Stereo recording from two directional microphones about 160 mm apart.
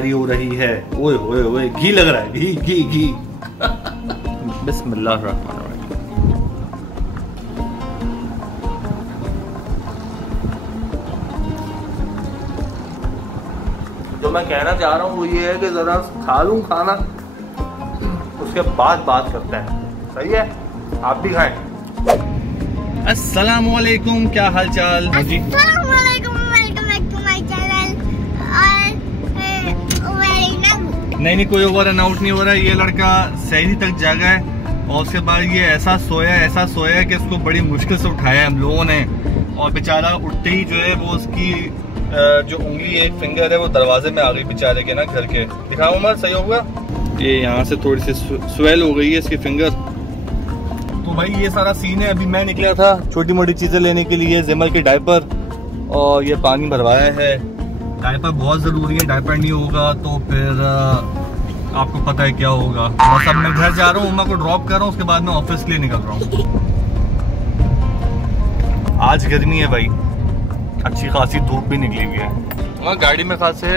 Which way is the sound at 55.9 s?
10° right (ahead or behind).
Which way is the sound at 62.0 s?
10° right (ahead or behind).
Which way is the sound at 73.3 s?
20° right (ahead or behind).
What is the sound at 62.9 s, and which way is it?
Boing, centre (ahead or behind).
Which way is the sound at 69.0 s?
10° right (ahead or behind).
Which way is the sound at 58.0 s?
10° right (ahead or behind).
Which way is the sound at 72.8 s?
35° right (ahead or behind).